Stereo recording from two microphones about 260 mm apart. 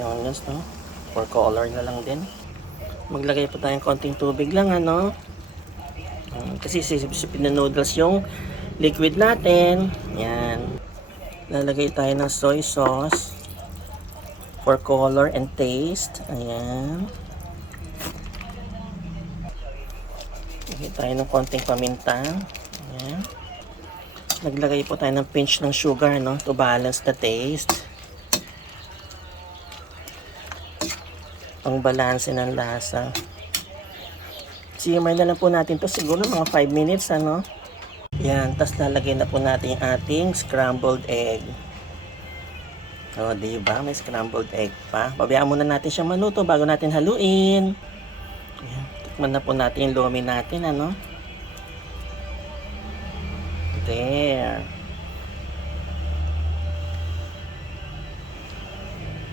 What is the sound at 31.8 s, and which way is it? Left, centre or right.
Speech, centre.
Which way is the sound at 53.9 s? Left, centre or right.
Centre.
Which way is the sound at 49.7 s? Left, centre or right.
Centre.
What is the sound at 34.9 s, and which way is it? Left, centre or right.
Speech, centre.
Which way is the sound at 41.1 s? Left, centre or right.
Right.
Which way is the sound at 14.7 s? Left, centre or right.
Centre.